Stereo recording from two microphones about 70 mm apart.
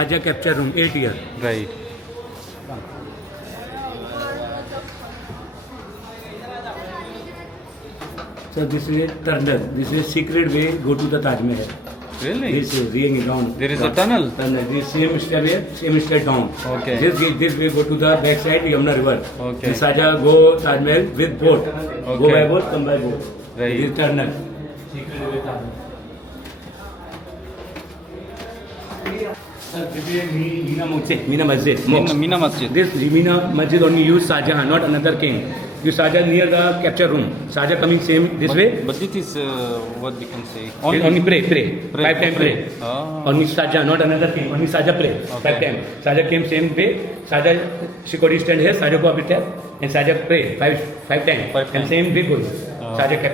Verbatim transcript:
Raja capture room, eight year. Right. So this is a tunnel. This is a secret way go to the Taj Mahal. Really? This is ring down. There is down. a tunnel. Tunnel. This same step here, same step down. Okay. This this way go to the back side Yamuna River. Okay. This Raja go Taj Mahal with boat. Okay. Go by boat, come by boat. Right. This is tunnel. Secret way Taj Mahal. Sir, this is Mina Masjid. Mina Masjid. Mina, Mina Masjid. This Mina Masjid only used Shah Jahan, not another king. You Shah Jahan near the capture room. Shah Jahan coming same this but, way. But it is uh, what we can say. Only, only pray, pray. pray Five times pray. pray. Oh. Only Shah Jahan, not another king. Only Shah Jahan pray. Okay. Five times. Shah Jahan came same way. Shah Jahan Shikori stand here. Shah Jahan go up there and Shah Jahan pray five five times. Five and times. Same way goes. Oh. Shah Jahan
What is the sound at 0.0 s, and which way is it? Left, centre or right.
A man's voice, left.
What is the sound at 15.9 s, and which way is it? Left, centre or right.
Speech, left.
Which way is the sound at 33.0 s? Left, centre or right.
Right.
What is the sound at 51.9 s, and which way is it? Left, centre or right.
A man's voice, right.